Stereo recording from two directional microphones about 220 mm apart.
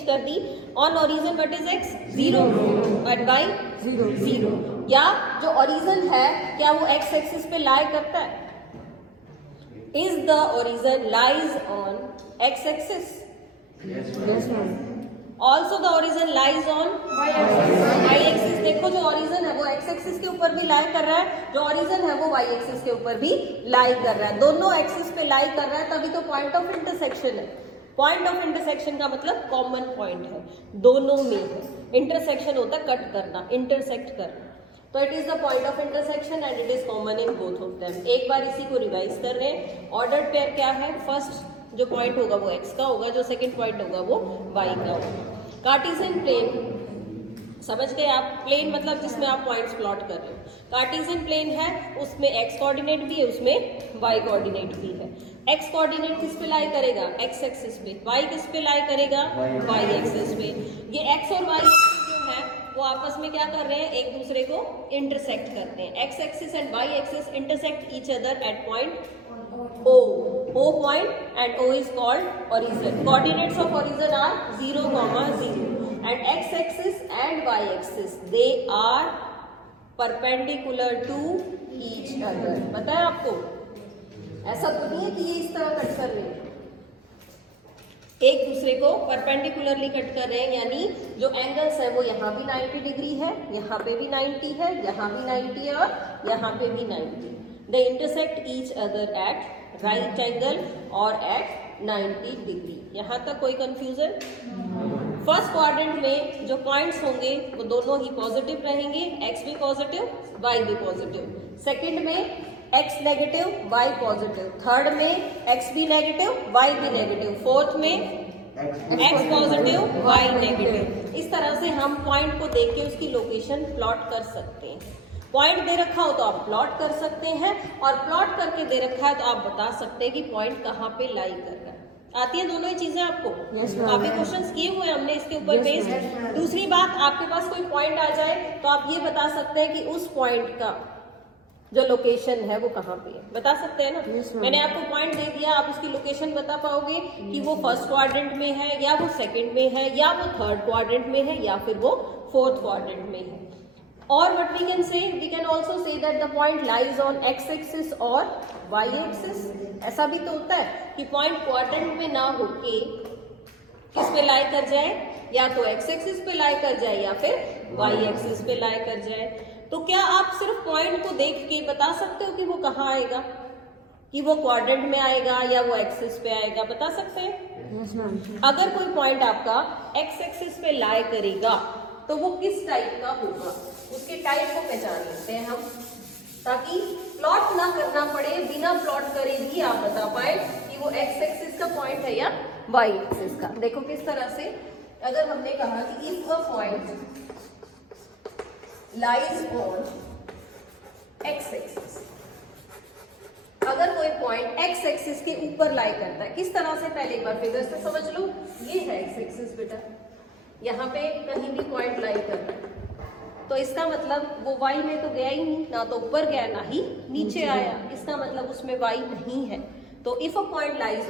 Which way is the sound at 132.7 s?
25° right (ahead or behind).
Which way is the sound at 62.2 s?
25° right (ahead or behind).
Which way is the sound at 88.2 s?
30° right (ahead or behind).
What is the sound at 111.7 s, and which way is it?
A woman's voice, 15° right (ahead or behind).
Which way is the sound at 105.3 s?
25° right (ahead or behind).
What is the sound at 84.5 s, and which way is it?
A woman's voice, 20° right (ahead or behind).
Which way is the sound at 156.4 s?
15° right (ahead or behind).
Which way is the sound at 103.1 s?
25° right (ahead or behind).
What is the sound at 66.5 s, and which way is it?
A woman's voice, 30° right (ahead or behind).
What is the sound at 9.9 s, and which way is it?
A woman's voice, 25° right (ahead or behind).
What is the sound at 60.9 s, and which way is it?
A woman's voice, 25° right (ahead or behind).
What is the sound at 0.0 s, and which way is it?
A woman's voice, 20° right (ahead or behind).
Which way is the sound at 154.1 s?
25° right (ahead or behind).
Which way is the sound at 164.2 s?
25° right (ahead or behind).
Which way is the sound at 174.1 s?
20° right (ahead or behind).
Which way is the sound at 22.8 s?
15° right (ahead or behind).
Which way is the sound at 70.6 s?
20° right (ahead or behind).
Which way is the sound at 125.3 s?
20° right (ahead or behind).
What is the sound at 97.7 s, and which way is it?
A woman's voice, 25° right (ahead or behind).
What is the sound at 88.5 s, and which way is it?
A woman's voice, 30° right (ahead or behind).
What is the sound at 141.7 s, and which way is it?
A woman's voice, 15° right (ahead or behind).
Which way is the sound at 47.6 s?
25° right (ahead or behind).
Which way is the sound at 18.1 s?
25° right (ahead or behind).